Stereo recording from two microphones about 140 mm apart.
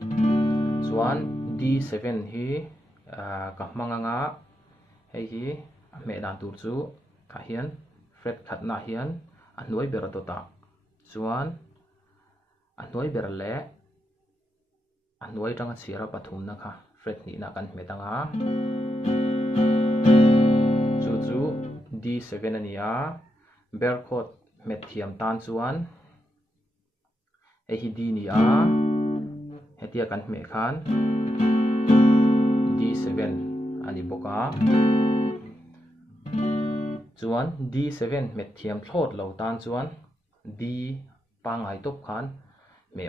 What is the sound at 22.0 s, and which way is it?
Speech, 15° left (ahead or behind).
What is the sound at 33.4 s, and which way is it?
Music, 50° left (ahead or behind).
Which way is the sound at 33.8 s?
15° left (ahead or behind).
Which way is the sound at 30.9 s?
65° left (ahead or behind).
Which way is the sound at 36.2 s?
55° left (ahead or behind).